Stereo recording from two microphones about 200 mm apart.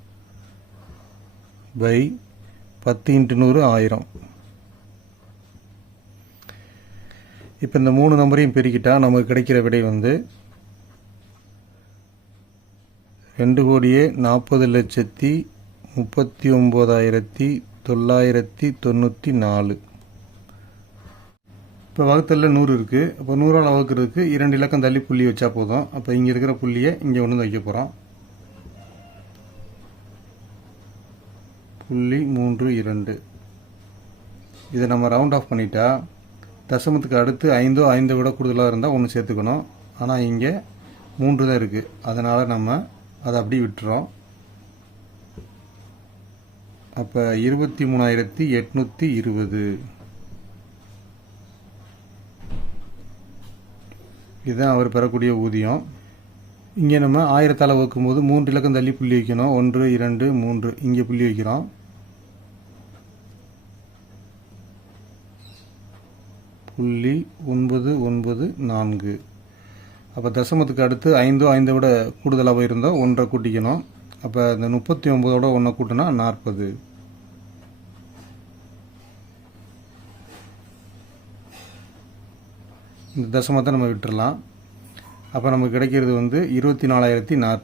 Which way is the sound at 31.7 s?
55° right (ahead or behind).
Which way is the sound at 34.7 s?
50° right (ahead or behind).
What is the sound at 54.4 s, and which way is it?
Speech, 50° right (ahead or behind).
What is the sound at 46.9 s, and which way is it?
Speech, 50° right (ahead or behind).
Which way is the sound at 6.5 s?
50° right (ahead or behind).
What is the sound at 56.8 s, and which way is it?
Speech, 50° right (ahead or behind).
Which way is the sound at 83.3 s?
50° right (ahead or behind).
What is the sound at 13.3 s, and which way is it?
Speech, 55° right (ahead or behind).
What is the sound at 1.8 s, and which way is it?
Speech, 55° right (ahead or behind).